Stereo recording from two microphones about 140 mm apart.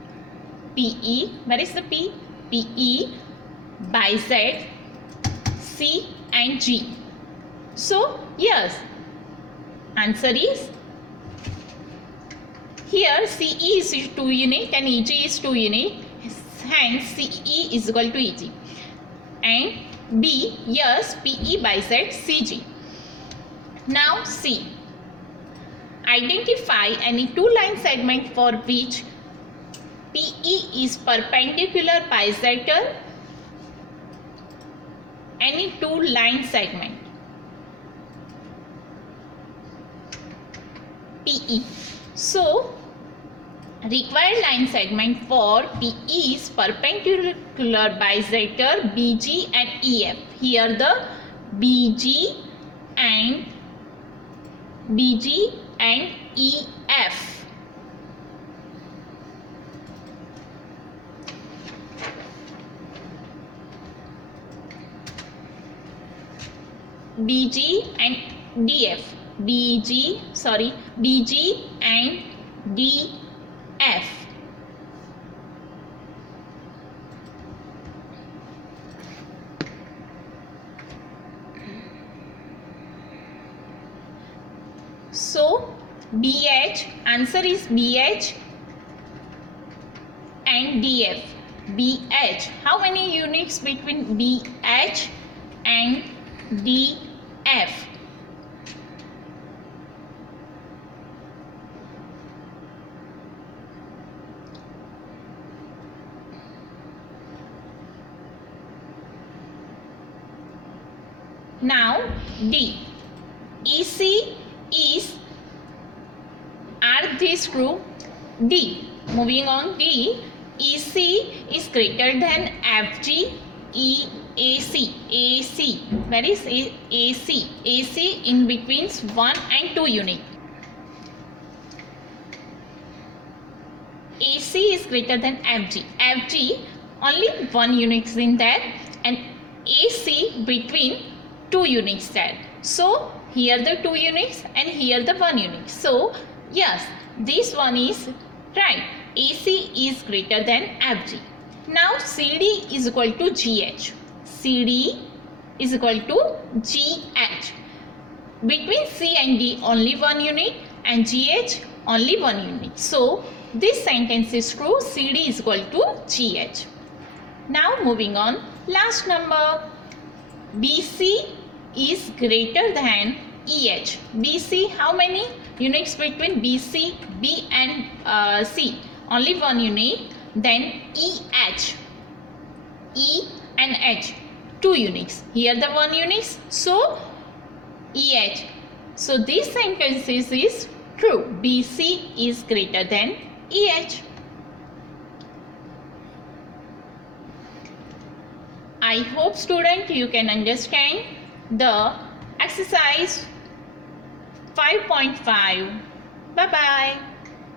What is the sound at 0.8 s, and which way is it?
A woman's voice, 75° left (ahead or behind).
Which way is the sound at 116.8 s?
90° left.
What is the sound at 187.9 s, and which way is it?
A woman's voice, 80° left.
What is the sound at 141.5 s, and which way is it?
A woman's voice, 75° left (ahead or behind).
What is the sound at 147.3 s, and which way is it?
A woman's voice, 75° left (ahead or behind).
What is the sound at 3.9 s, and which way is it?
A woman's voice, 75° left (ahead or behind).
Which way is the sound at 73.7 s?
75° left (ahead or behind).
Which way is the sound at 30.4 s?
65° left (ahead or behind).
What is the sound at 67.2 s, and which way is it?
A woman's voice, 70° left (ahead or behind).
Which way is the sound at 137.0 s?
80° left.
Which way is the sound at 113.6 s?
65° left (ahead or behind).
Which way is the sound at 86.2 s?
75° left (ahead or behind).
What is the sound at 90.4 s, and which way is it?
A woman's voice, 80° left.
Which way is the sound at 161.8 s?
70° left (ahead or behind).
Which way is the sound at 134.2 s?
80° left.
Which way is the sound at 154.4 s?
80° left.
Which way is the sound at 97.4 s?
75° left (ahead or behind).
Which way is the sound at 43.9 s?
70° left (ahead or behind).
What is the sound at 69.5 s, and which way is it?
A woman's voice, 75° left (ahead or behind).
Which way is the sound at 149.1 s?
70° left (ahead or behind).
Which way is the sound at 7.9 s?
75° left (ahead or behind).